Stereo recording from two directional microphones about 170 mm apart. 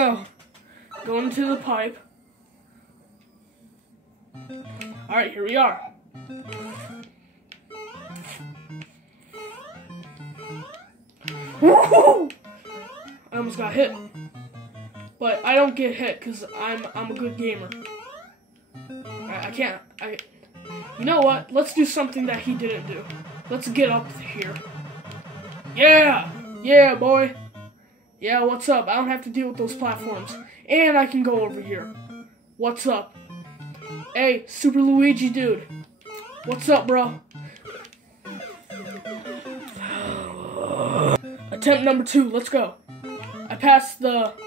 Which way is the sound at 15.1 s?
50° right (ahead or behind).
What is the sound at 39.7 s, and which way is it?
Music, 45° right (ahead or behind).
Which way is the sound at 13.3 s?
55° right (ahead or behind).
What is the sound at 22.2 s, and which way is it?
Speech, 55° right (ahead or behind).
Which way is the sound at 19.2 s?
55° right (ahead or behind).